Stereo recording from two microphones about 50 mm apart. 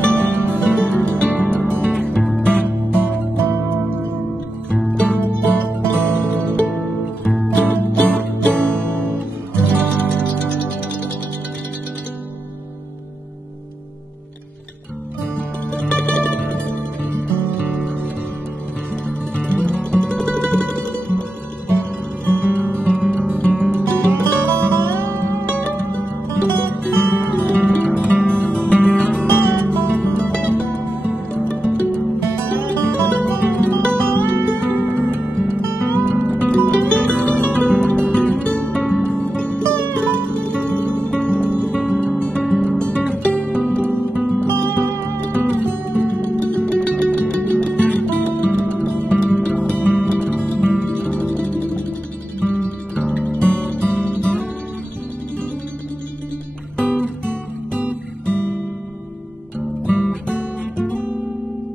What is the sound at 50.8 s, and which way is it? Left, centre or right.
Music, left.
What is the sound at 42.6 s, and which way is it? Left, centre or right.
Music, left.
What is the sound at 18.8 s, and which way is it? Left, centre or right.
Music, centre.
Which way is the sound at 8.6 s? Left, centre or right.
Right.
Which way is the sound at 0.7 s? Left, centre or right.
Left.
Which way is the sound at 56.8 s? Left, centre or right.
Centre.